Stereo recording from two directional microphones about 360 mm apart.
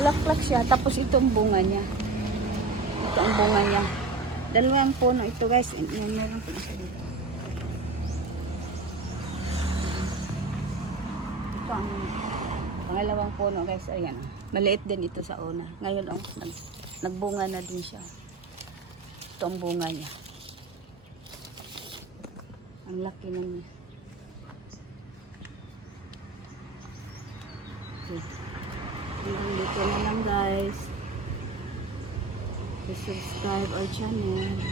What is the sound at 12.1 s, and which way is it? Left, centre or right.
Vehicle, centre.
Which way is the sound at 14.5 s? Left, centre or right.
Right.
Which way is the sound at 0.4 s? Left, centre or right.
Centre.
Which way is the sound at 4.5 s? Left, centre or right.
Right.